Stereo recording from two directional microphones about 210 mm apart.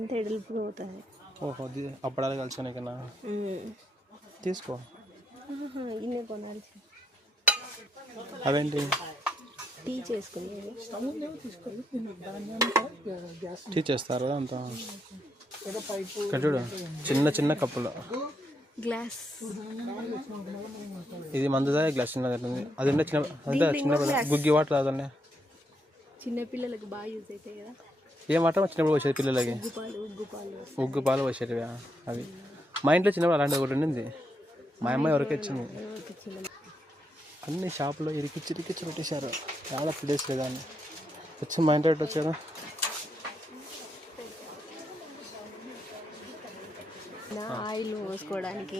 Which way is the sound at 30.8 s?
5° right (ahead or behind).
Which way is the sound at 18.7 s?
5° left (ahead or behind).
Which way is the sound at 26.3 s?
10° right (ahead or behind).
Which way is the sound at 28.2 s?
10° right (ahead or behind).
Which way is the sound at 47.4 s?
20° left (ahead or behind).